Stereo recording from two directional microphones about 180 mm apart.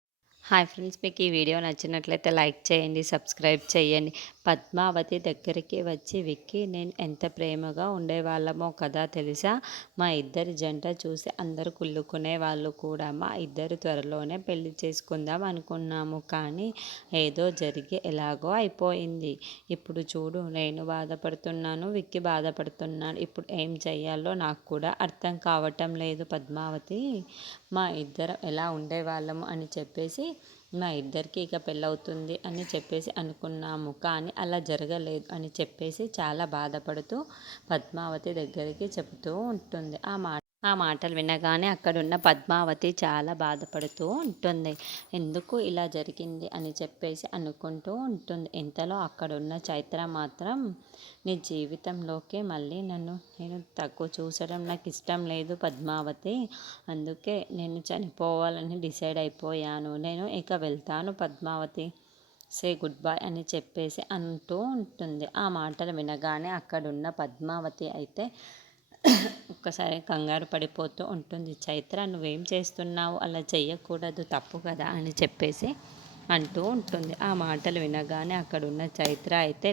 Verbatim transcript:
Hi friends, మీకు ఈ video నచ్చినట్లయితే లైక్ చేయండి, సబ్స్క్రైబ్ చేయండి. పద్మావతి దగ్గరికి వచ్చి విక్కీ నేను ఎంత ప్రేమగా ఉండేవాళ్ళమో కదా తెలుసా, మా ఇద్దరి జంట చూసి అందరూ కుళ్ళుకునే వాళ్ళు కూడా. మా ఇద్దరు త్వరలోనే పెళ్లి చేసుకుందాం అనుకున్నాము, కానీ ఏదో జరిగి ఎలాగో అయిపోయింది. ఇప్పుడు చూడు, నేను బాధపడుతున్నాను, విక్కీ బాధపడుతున్నాడు. ఇప్పుడు ఏం చెయ్యాలో నాకు కూడా అర్థం కావటం లేదు పద్మావతి. మా ఇద్దరం ఎలా ఉండేవాళ్ళము అని చెప్పేసి మా ఇద్దరికి ఇక పెళ్ళవుతుంది అని చెప్పేసి అనుకున్నాము, కానీ అలా జరగలేదు అని చెప్పేసి చాలా బాధపడుతూ పద్మావతి దగ్గరికి చెబుతూ ఉంటుంది. ఆ మాట ఆ మాటలు వినగానే అక్కడున్న పద్మావతి చాలా బాధపడుతూ ఉంటుంది. ఎందుకు ఇలా జరిగింది అని చెప్పేసి అనుకుంటూ ఉంటుంది. ఇంతలో అక్కడున్న చైత్ర మాత్రం, నీ జీవితంలోకి మళ్ళీ నన్ను నేను తక్కువ చూసడం నాకు ఇష్టం లేదు పద్మావతి, అందుకే నేను చనిపోవాలని డిసైడ్ అయిపోయాను. నేను ఇక వెళ్తాను పద్మావతి, సే గుడ్ బై అని చెప్పేసి అంటూ ఉంటుంది. ఆ మాటలు వినగానే అక్కడున్న పద్మావతి అయితే ఒక్కసారి కంగారు పడిపోతూ ఉంటుంది. చైత్ర, నువ్వేం చేస్తున్నావు, అలా చెయ్యకూడదు, తప్పు కదా అని చెప్పేసి అంటూ ఉంటుంది. ఆ మాటలు వినగానే అక్కడున్న చైత్ర అయితే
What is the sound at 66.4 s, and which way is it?
A woman's voice, 15° right (ahead or behind).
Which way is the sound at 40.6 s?
40° right (ahead or behind).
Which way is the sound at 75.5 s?
35° right (ahead or behind).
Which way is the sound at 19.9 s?
30° right (ahead or behind).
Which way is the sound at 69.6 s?
35° right (ahead or behind).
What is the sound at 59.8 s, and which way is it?
A woman's voice, 30° right (ahead or behind).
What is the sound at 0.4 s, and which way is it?
A woman's voice, 50° right (ahead or behind).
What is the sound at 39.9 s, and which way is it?
Speech, 25° right (ahead or behind).